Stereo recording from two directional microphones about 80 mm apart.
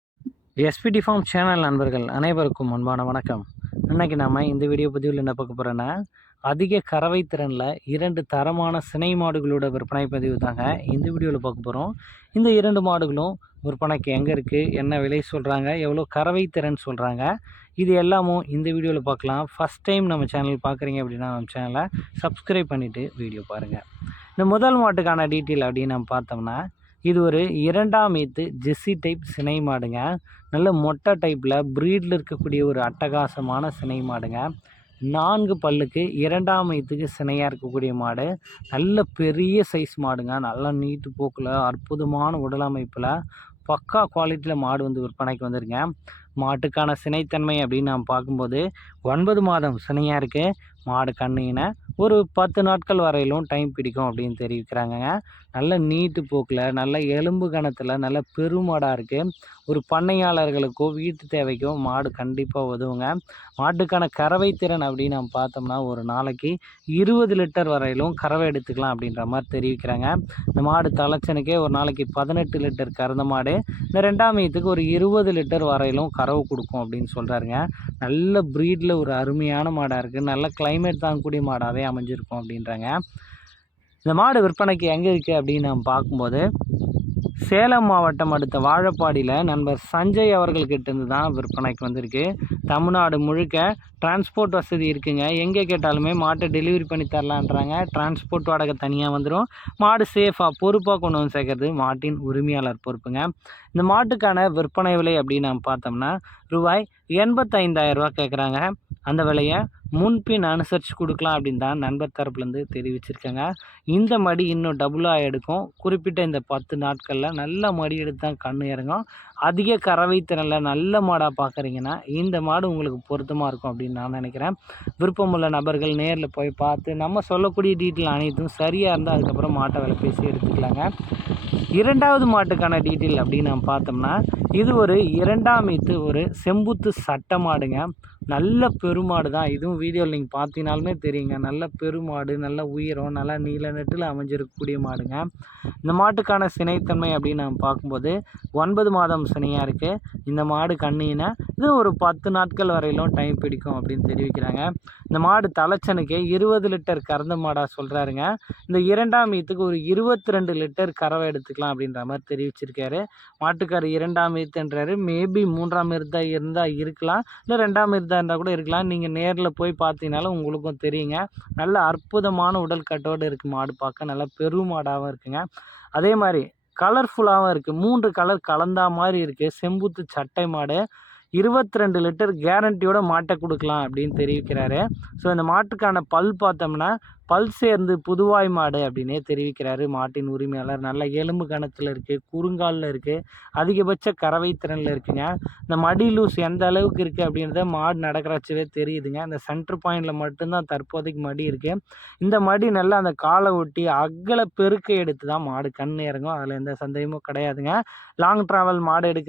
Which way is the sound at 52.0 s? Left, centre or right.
Left.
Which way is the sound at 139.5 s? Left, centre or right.
Left.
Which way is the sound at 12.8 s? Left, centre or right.
Left.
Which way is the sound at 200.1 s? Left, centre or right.
Left.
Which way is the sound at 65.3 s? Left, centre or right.
Left.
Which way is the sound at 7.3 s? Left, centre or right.
Left.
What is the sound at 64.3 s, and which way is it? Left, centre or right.
Speech, left.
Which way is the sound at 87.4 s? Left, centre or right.
Left.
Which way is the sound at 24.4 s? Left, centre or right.
Left.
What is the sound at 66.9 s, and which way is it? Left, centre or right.
Speech, left.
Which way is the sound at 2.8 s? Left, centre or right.
Left.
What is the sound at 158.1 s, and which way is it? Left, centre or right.
Speech, left.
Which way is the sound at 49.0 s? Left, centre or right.
Right.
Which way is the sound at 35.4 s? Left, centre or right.
Left.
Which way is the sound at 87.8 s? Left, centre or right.
Left.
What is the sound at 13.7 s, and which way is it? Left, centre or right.
Speech, left.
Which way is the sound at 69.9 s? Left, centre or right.
Left.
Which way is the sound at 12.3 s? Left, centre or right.
Left.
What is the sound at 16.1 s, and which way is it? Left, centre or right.
Speech, centre.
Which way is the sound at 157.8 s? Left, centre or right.
Centre.